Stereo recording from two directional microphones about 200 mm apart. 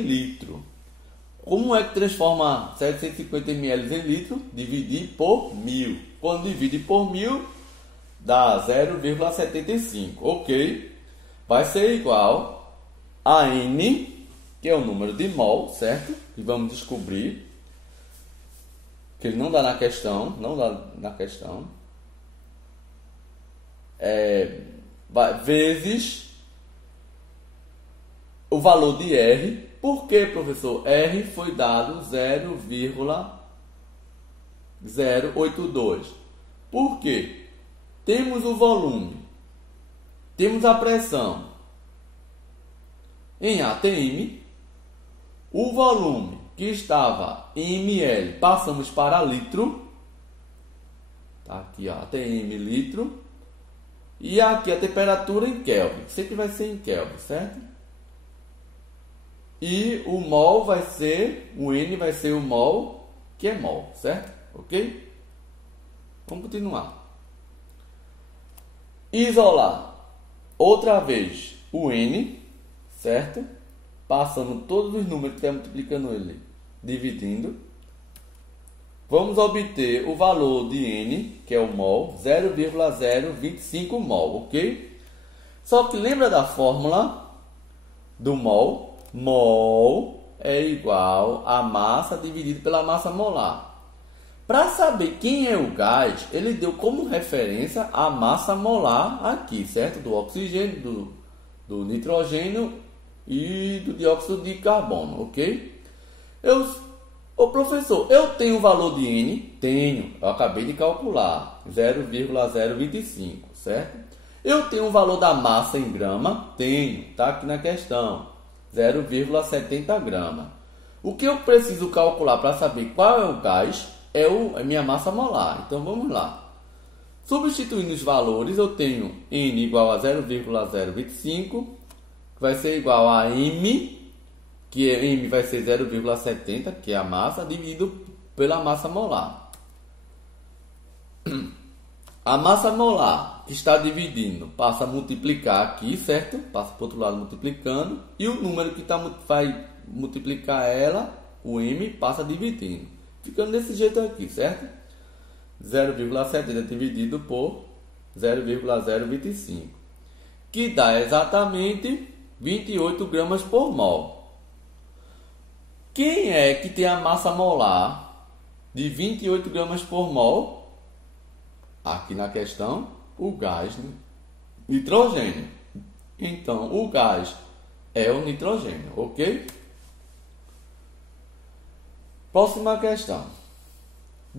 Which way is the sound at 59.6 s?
25° right (ahead or behind).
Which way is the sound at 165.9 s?
30° right (ahead or behind).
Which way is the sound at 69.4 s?
20° right (ahead or behind).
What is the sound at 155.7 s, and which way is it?
Speech, 25° right (ahead or behind).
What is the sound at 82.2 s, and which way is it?
Speech, 20° right (ahead or behind).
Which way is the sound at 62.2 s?
20° right (ahead or behind).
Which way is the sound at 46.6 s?
20° right (ahead or behind).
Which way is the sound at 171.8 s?
30° right (ahead or behind).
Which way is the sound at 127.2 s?
25° right (ahead or behind).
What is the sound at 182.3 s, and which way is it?
Speech, 20° right (ahead or behind).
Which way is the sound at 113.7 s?
20° right (ahead or behind).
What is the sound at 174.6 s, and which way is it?
Speech, 30° right (ahead or behind).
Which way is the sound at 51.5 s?
25° right (ahead or behind).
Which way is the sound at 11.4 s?
25° right (ahead or behind).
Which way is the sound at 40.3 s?
25° right (ahead or behind).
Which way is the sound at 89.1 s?
20° right (ahead or behind).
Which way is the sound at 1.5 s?
25° right (ahead or behind).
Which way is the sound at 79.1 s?
20° right (ahead or behind).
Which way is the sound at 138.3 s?
25° right (ahead or behind).